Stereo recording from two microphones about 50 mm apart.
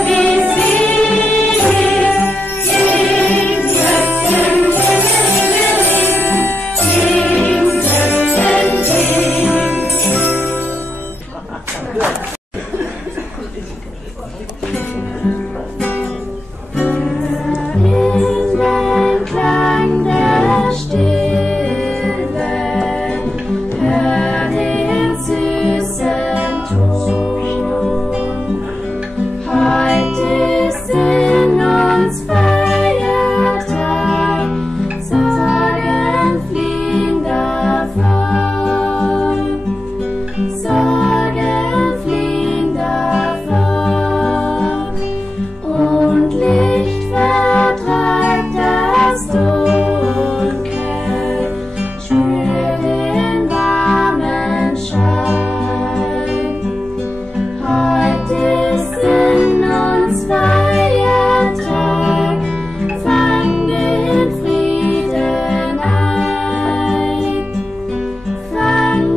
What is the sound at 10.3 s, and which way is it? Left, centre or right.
Music, left.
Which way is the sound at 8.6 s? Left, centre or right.
Left.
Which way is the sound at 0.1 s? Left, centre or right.
Centre.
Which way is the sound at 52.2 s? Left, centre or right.
Centre.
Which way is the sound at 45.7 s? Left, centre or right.
Centre.